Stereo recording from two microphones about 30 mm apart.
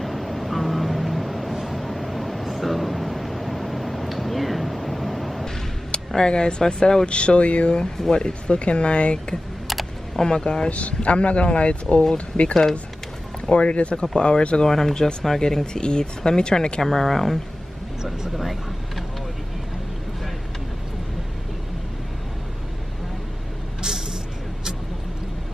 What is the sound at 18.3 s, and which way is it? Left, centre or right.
Speech, centre.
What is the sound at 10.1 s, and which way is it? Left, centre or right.
Speech, left.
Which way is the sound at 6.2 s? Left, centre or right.
Left.